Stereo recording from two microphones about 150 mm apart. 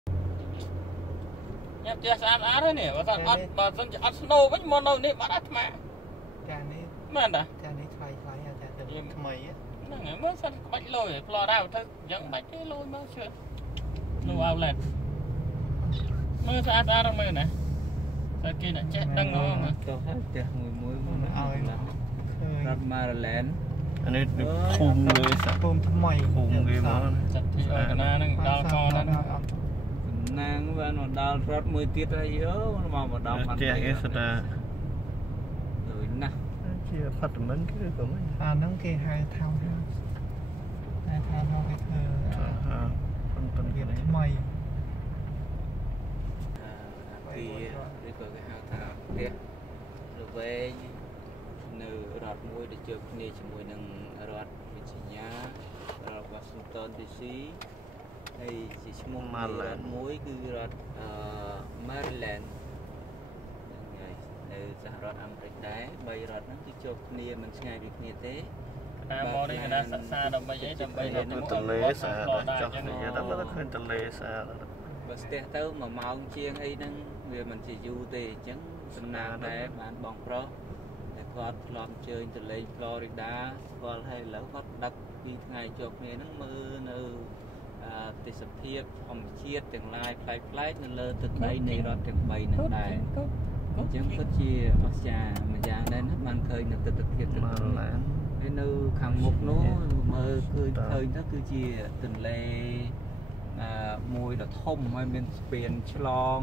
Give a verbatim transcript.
Nhạc chia xa xa thế nè, và sao bà dân ớt snow với môn đâu nè, bắt ớt mà. Chà này, mà đã? Chà này khai khai à, chà từ thầm mây á. Nó nghe mới sao bạch lôi, phò đào thôi, dẫn bạch cái lôi mới chưa. Lô ao lên. Mới xa xa đâu mới nè. Sao kia đã chết đăng ngó mà. Tôi hết chà, mùi mùi mùi oi mà. Rất mà là lén. Anh ấy khung người sắp khung thầm mây. Khung người món. Chặt thì ôi cả na nâng đào con đó. Nàng và nó đào rất mười tiết ra yếu mà mà đào mặt cái sật à rồi nè chia phát mến cái của mình à nó kia hai thao ha hai thao thao cái thơ còn còn kia là mây thì đây có cái hai thao kia rồi về nữ rọt mũi để chụp nè chỉ mũi nâng rọt với chị nhá rọt Washington đê xê hay chỉ mong rọt mũi cứ rọt Maryland này từ rọt America bay rọt nó cứ chụp nè mình ngày việc như thế à mò đây người ta xa xa đâu mà giấy đầm bay là nó tận lê xa cho người ta mới khuyên tận lê xa và ste tớ mà màu chiên hay nâng vì mình chỉ du thì chẳng sinh nào để mà anh bong pro để con làm chơi từ lên Florida còn hay lỡ có đặc đi ngày chụp nè nó mưa nơi thì sập thiệp phòng chiết từng lai fly flight nên lơ từ đây này rồi từng bay này này chẳng có chia ở xa mà giang đến hết ban khơi là từ thực hiện từng cái nơi khang mục nó mơ khơi khơi nó cứ chia từng lê môi là thông hay bên biển chlong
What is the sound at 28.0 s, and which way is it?
Speech, 35° left (ahead or behind).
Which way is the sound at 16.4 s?
35° left (ahead or behind).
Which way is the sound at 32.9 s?
Centre (ahead or behind).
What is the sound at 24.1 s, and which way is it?
Speech, 10° right (ahead or behind).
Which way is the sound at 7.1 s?
30° left (ahead or behind).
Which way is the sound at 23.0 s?
25° right (ahead or behind).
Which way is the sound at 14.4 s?
35° left (ahead or behind).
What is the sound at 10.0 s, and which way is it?
Speech, 35° left (ahead or behind).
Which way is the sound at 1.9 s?
35° left (ahead or behind).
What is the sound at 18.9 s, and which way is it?
Speech, 40° left (ahead or behind).